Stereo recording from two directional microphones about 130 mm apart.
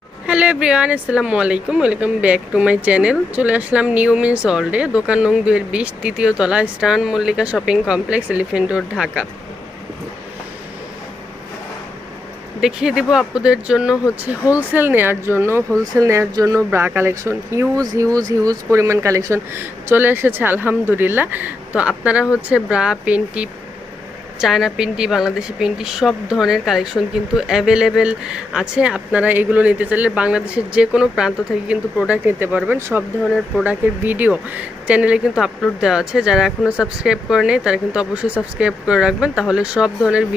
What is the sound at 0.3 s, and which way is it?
Speech, 10° right (ahead or behind).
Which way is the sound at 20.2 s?
15° right (ahead or behind).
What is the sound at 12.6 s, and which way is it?
Speech, 5° right (ahead or behind).